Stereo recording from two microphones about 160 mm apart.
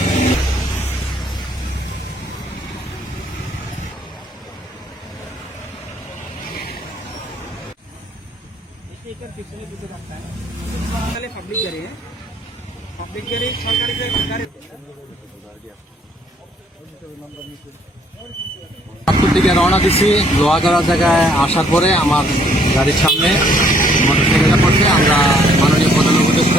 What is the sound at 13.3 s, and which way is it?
Speech, 60° left (ahead or behind).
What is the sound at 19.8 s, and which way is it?
Speech, 40° left (ahead or behind).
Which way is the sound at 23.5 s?
55° left (ahead or behind).